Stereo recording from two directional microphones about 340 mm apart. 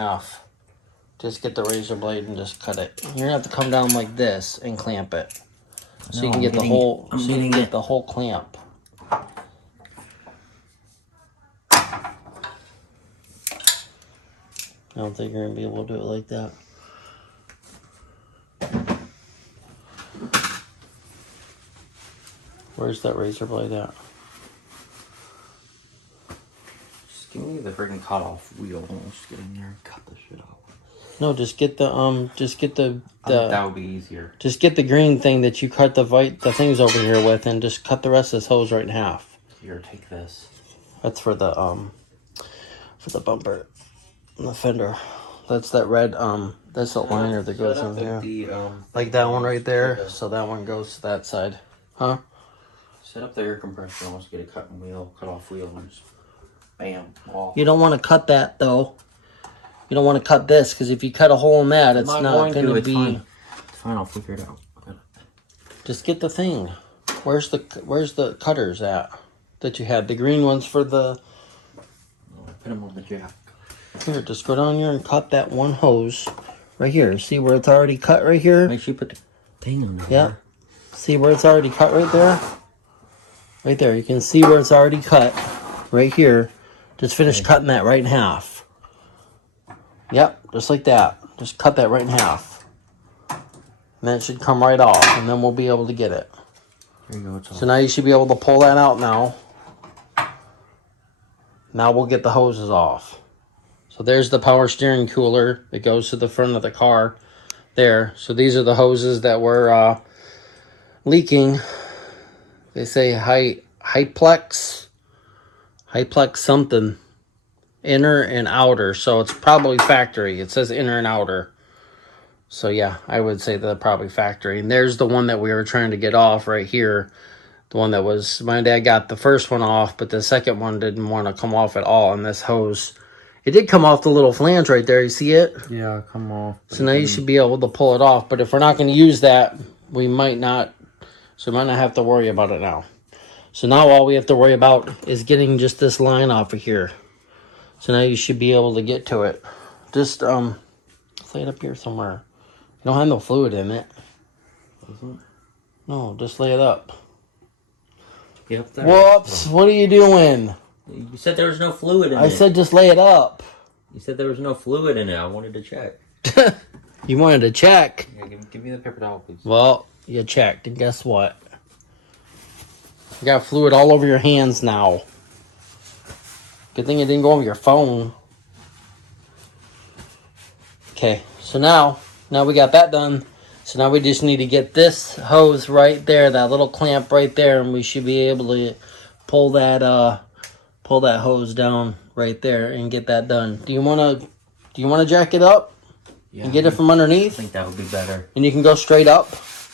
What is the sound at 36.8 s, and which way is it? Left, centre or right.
Speech, left.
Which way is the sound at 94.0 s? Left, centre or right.
Centre.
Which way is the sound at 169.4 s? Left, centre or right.
Centre.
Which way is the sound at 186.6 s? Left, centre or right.
Centre.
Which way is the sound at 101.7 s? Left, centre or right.
Centre.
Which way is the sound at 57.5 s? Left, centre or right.
Centre.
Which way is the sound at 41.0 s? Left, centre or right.
Left.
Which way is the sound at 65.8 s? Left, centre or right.
Centre.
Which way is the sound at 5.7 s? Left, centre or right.
Centre.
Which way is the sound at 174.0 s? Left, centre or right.
Left.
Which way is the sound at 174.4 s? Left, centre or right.
Centre.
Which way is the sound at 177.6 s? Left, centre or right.
Centre.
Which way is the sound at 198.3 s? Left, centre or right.
Centre.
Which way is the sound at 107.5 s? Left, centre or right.
Centre.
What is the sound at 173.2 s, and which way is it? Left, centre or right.
Speech, centre.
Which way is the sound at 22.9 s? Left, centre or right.
Centre.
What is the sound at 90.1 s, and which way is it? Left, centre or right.
Speech, centre.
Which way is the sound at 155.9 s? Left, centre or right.
Left.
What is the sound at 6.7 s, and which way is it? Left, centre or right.
Speech, centre.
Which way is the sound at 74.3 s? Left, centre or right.
Centre.